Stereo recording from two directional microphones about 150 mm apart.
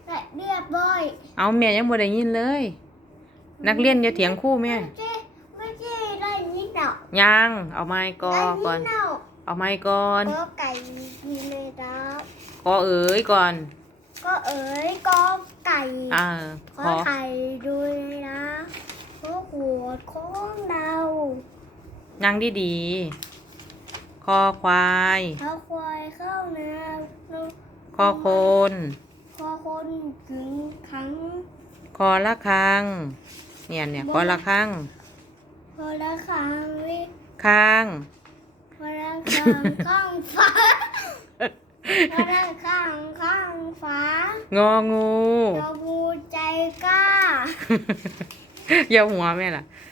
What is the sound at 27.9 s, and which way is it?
Speech, 5° left (ahead or behind).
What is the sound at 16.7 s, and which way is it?
A child's voice, 10° left (ahead or behind).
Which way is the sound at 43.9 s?
25° left (ahead or behind).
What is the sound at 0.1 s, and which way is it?
Child singing, 25° left (ahead or behind).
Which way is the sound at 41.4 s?
Centre (ahead or behind).